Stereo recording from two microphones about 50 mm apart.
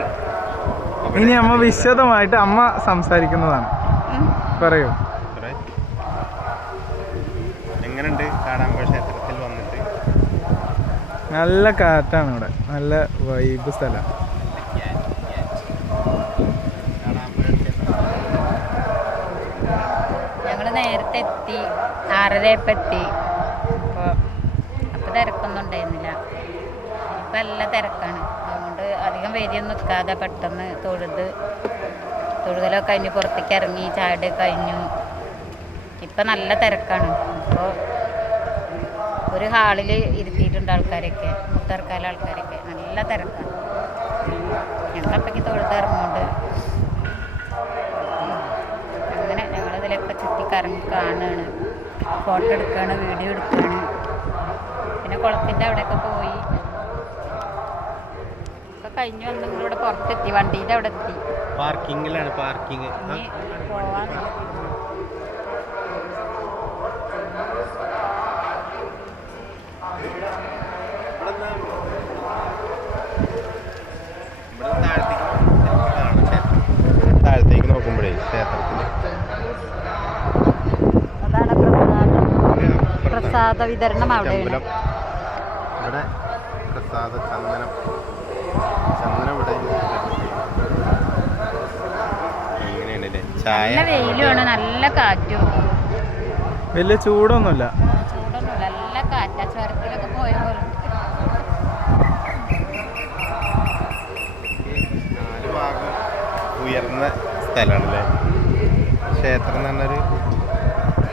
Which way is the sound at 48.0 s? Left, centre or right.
Right.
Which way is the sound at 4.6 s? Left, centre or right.
Left.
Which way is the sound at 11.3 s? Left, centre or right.
Left.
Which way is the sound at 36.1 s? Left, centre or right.
Centre.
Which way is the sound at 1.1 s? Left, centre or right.
Left.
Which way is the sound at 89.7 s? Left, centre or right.
Right.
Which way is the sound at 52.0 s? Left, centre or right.
Right.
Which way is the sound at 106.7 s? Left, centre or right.
Centre.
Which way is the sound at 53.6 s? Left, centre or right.
Right.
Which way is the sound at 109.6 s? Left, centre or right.
Centre.